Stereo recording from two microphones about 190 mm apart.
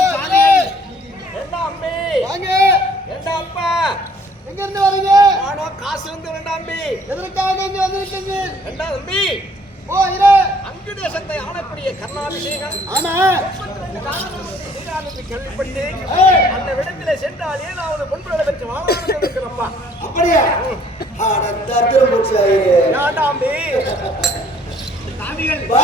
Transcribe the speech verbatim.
என்ன அம்பி வாங்க. என்ன அப்பா எங்க இருந்து வரீங்க? நானோ காசு வந்து வரேன் அம்பி. எதற்காக இங்க வந்திருக்கீங்க? என்ன அம்பி? ஓ இரு அங்கு தேசத்தை ஆளக்கூடிய கர்ணாபிஷேகம். ஆமா கேள்விப்பட்டு அந்த விடத்திலே சென்றால் ஏதாவது பொன்புகளை பெற்று வாழாமல் இருக்கிறப்பா. அப்படியா? ஆ நான் தத்துவம் முடிச்சாயே. யாண்டாம்பி சாமிகள்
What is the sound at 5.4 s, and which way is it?
Music, centre (ahead or behind).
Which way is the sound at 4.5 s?
15° right (ahead or behind).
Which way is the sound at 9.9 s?
10° right (ahead or behind).